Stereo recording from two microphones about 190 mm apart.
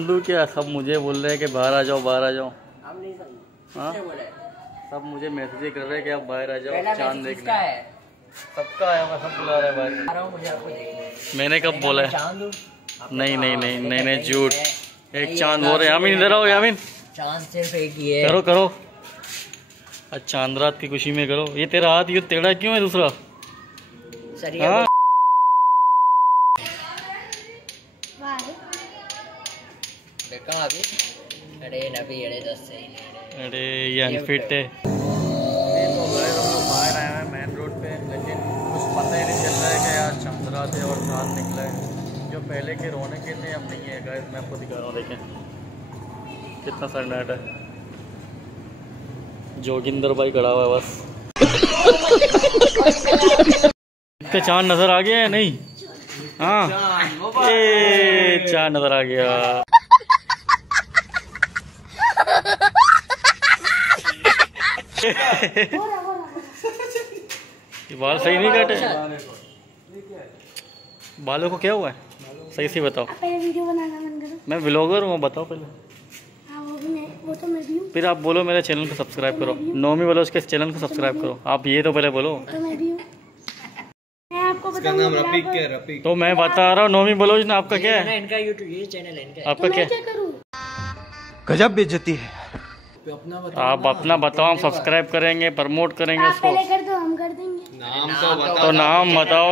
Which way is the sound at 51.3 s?
Centre (ahead or behind).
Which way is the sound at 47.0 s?
5° left (ahead or behind).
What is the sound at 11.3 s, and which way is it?
A man's voice, centre (ahead or behind).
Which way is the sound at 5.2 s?
Centre (ahead or behind).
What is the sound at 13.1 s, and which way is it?
A man's voice, 5° left (ahead or behind).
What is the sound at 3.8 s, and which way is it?
Speech, 5° right (ahead or behind).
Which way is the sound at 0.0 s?
10° right (ahead or behind).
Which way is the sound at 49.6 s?
30° right (ahead or behind).